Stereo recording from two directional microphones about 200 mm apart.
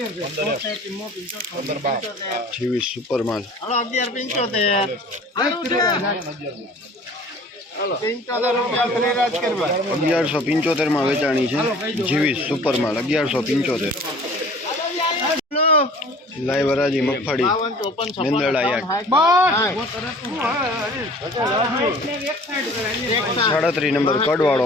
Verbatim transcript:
જીવી સુપર માલ અગિયાર પંચોતેર અગિયારસો પંચોતેર માં વેચાણી છે જીવી સુપર માલ અગિયારસો પંચોતેર લાઈવ હરાજી મગફળી મેંદરડા યાર સાડત્રીસ નંબર કડવાળો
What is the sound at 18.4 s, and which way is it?
Speech, 5° right (ahead or behind).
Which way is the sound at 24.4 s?
10° left (ahead or behind).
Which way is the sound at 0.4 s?
50° right (ahead or behind).